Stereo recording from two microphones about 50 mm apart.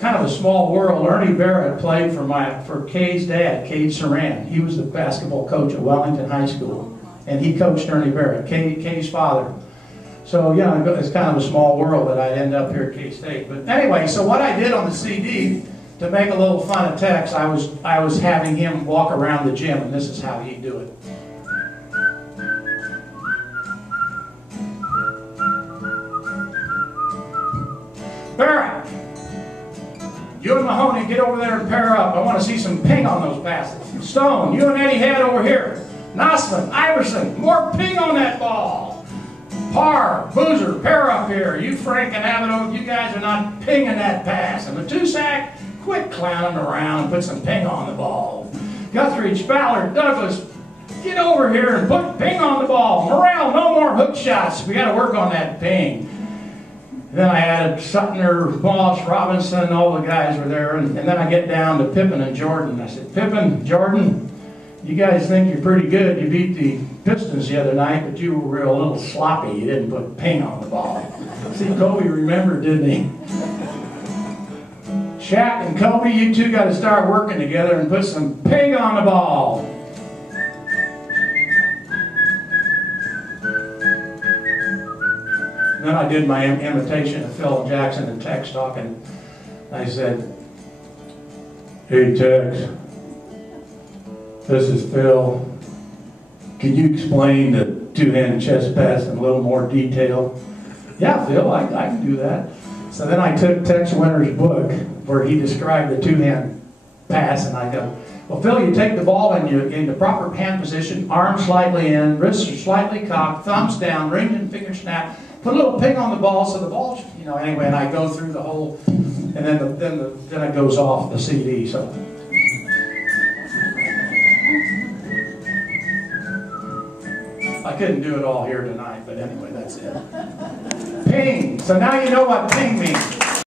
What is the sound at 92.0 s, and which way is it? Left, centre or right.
A man's voice, centre.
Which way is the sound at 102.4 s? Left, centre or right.
Centre.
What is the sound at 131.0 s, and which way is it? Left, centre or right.
Speech, centre.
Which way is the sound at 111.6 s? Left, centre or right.
Centre.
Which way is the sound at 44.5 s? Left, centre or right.
Centre.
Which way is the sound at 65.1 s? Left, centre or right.
Centre.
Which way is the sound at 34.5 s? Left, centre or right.
Left.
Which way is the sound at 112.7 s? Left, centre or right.
Left.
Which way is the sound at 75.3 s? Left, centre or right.
Centre.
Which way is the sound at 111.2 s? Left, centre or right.
Centre.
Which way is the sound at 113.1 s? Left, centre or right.
Centre.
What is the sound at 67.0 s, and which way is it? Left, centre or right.
A man's voice, centre.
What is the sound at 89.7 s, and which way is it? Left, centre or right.
A man's voice, centre.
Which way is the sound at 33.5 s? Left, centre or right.
Centre.